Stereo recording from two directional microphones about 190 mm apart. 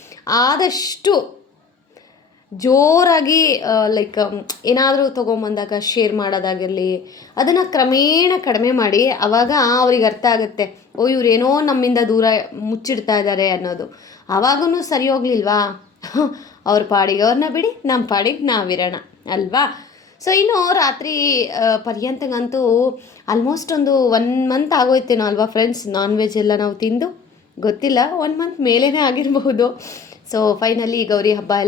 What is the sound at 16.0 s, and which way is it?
A woman's voice, 20° left (ahead or behind).